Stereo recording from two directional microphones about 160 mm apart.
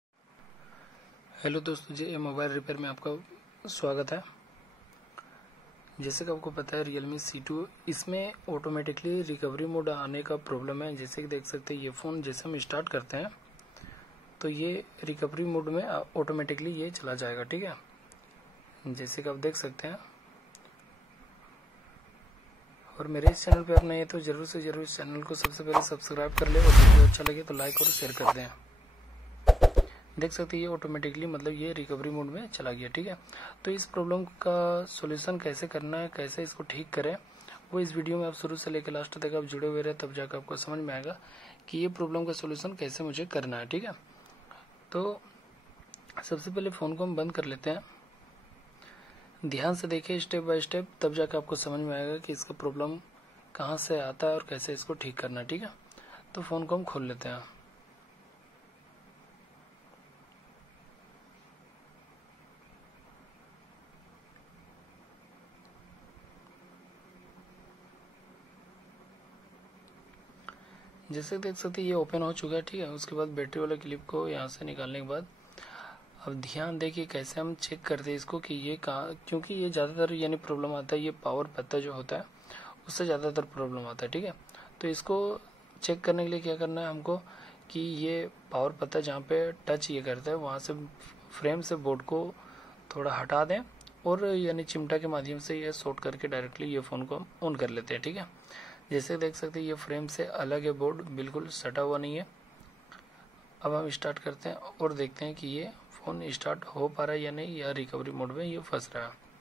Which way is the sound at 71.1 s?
5° left (ahead or behind).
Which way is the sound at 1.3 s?
30° left (ahead or behind).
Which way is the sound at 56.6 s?
15° left (ahead or behind).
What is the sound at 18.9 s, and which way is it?
Speech, 15° left (ahead or behind).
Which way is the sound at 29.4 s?
Centre (ahead or behind).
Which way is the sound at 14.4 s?
15° left (ahead or behind).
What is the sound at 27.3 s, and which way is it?
Speech, 10° left (ahead or behind).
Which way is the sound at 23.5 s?
20° left (ahead or behind).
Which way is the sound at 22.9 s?
10° left (ahead or behind).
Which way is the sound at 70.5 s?
10° left (ahead or behind).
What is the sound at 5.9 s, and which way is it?
Speech, 15° left (ahead or behind).